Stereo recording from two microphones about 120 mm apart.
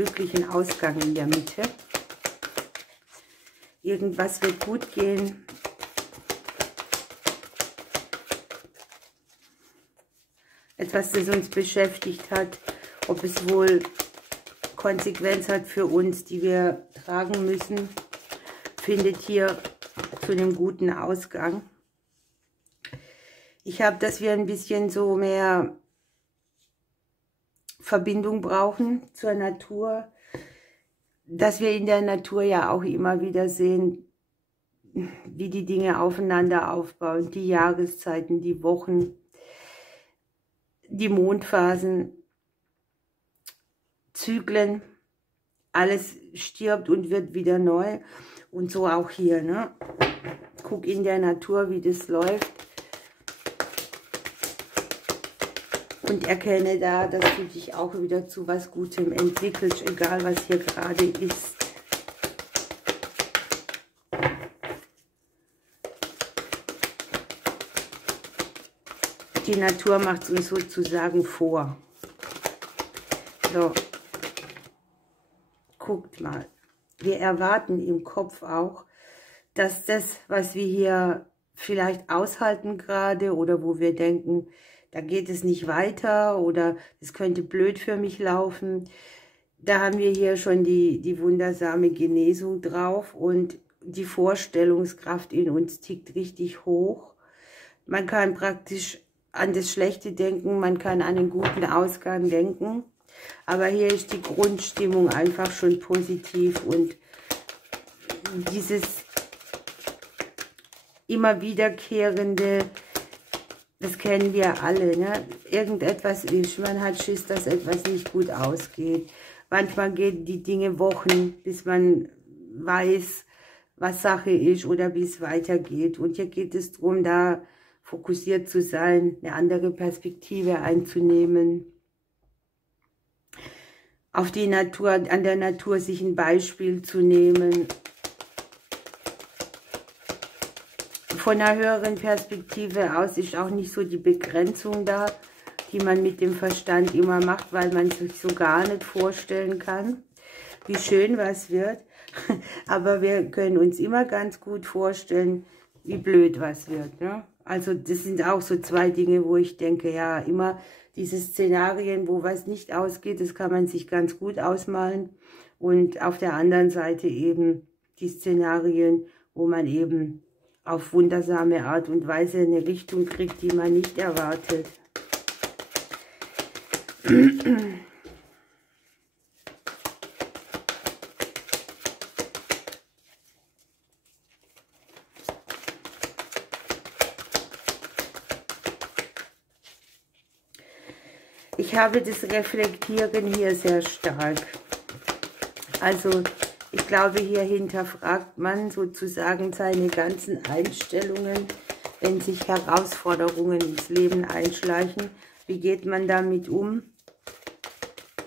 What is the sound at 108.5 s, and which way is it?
Speech, 5° right (ahead or behind).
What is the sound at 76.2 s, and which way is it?
Speech, 10° left (ahead or behind).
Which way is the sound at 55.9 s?
20° right (ahead or behind).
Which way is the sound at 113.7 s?
10° right (ahead or behind).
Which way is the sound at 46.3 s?
10° right (ahead or behind).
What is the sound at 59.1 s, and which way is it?
Speech, 15° right (ahead or behind).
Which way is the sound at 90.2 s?
10° left (ahead or behind).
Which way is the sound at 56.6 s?
35° right (ahead or behind).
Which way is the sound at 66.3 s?
10° right (ahead or behind).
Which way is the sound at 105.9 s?
25° right (ahead or behind).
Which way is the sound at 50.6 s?
10° right (ahead or behind).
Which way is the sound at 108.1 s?
25° right (ahead or behind).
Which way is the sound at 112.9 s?
25° right (ahead or behind).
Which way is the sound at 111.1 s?
10° right (ahead or behind).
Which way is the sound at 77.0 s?
25° left (ahead or behind).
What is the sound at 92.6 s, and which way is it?
Speech, centre (ahead or behind).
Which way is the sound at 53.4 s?
15° right (ahead or behind).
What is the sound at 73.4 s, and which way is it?
Speech, 10° right (ahead or behind).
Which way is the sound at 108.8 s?
25° right (ahead or behind).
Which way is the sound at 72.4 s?
5° right (ahead or behind).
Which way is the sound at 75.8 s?
15° left (ahead or behind).